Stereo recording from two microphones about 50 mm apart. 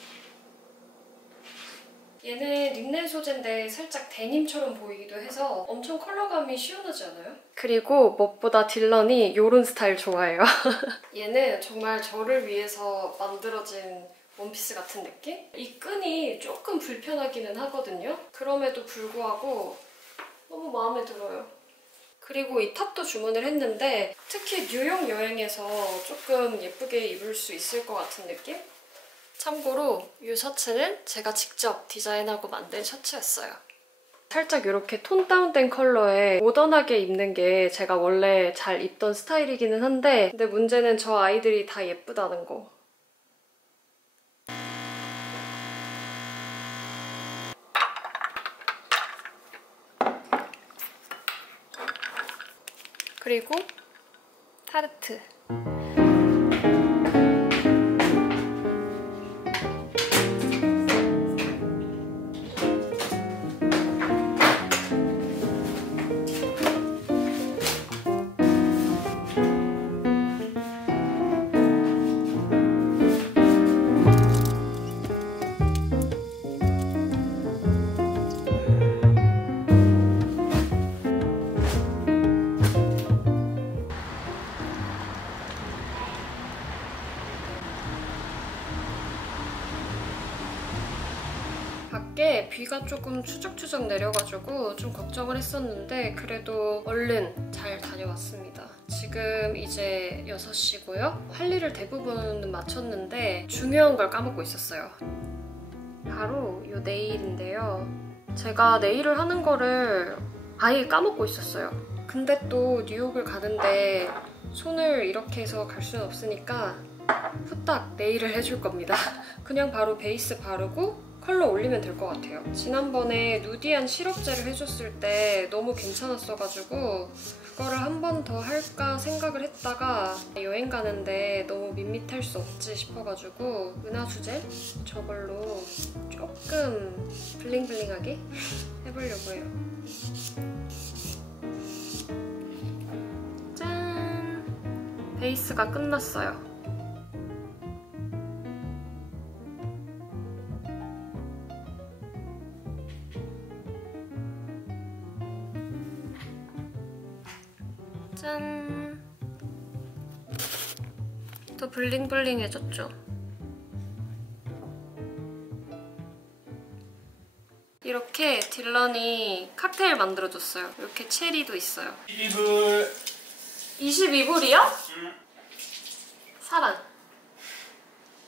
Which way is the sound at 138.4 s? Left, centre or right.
Centre.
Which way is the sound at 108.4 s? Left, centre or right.
Centre.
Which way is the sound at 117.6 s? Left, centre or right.
Centre.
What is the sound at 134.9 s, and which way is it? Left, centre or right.
A woman's voice, centre.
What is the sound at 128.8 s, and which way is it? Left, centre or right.
Speech, right.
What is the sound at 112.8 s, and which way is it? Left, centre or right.
Speech, centre.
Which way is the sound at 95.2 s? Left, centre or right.
Centre.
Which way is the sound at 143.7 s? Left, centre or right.
Centre.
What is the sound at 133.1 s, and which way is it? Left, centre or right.
Speech, right.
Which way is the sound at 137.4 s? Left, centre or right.
Centre.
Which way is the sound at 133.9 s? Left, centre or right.
Right.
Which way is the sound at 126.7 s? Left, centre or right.
Right.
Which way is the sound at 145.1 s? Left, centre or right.
Centre.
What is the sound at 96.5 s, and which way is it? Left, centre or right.
Speech, right.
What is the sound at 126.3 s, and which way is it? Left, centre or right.
Speech, right.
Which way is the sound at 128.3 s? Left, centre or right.
Right.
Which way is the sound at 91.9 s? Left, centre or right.
Centre.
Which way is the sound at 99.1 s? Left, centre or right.
Centre.